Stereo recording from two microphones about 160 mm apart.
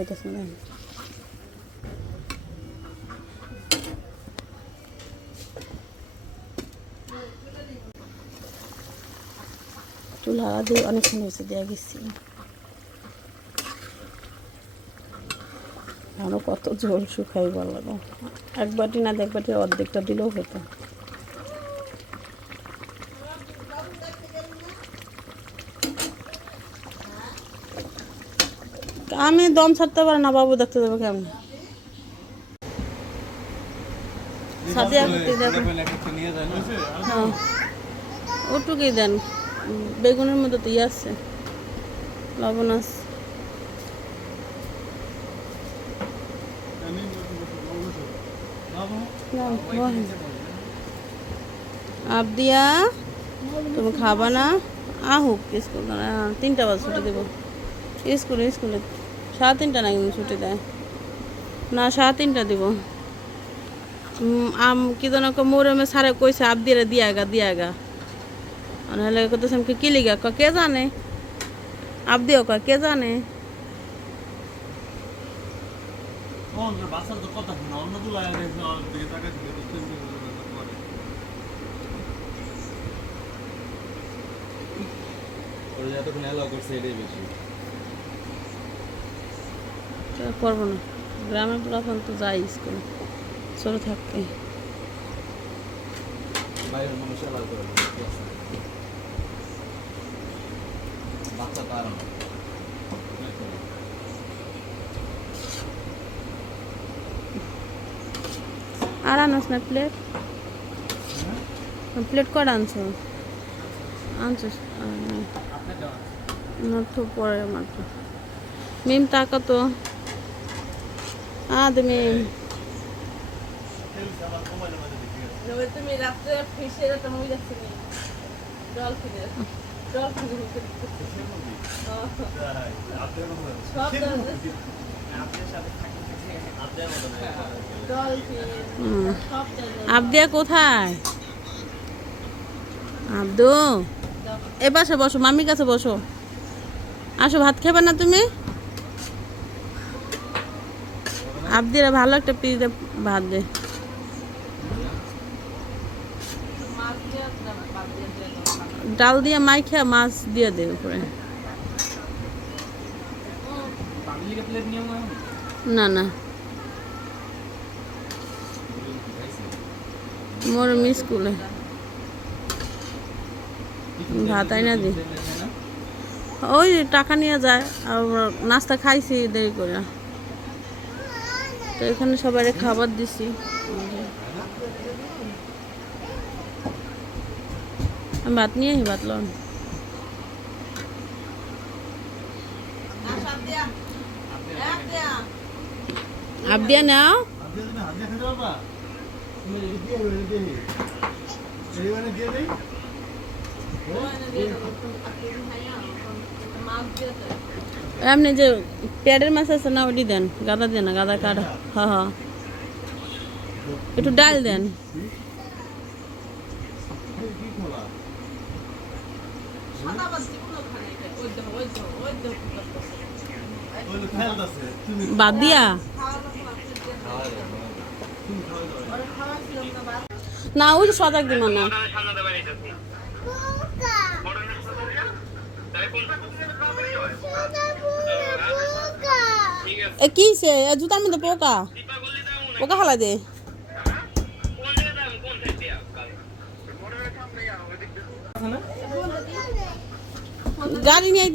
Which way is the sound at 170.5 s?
25° right (ahead or behind).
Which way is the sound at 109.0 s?
15° right (ahead or behind).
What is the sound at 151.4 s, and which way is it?
Speech, 25° right (ahead or behind).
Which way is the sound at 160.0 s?
30° right (ahead or behind).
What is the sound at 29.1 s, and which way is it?
Speech, 10° right (ahead or behind).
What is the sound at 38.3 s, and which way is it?
A child's voice, 25° right (ahead or behind).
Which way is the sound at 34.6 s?
10° right (ahead or behind).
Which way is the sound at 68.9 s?
Centre (ahead or behind).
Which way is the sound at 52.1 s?
15° right (ahead or behind).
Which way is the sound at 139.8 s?
35° right (ahead or behind).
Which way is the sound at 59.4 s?
25° right (ahead or behind).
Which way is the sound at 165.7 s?
25° right (ahead or behind).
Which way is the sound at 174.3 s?
20° right (ahead or behind).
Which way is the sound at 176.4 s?
10° right (ahead or behind).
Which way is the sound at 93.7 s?
5° right (ahead or behind).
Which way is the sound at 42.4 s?
20° right (ahead or behind).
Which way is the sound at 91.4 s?
35° right (ahead or behind).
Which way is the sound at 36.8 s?
15° right (ahead or behind).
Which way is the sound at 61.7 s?
15° right (ahead or behind).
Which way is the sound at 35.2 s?
20° right (ahead or behind).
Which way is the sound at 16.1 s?
20° right (ahead or behind).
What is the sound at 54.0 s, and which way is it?
Speech, 15° right (ahead or behind).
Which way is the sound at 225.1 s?
35° right (ahead or behind).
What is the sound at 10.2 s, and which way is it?
Speech, 25° right (ahead or behind).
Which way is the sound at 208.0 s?
25° right (ahead or behind).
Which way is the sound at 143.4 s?
30° right (ahead or behind).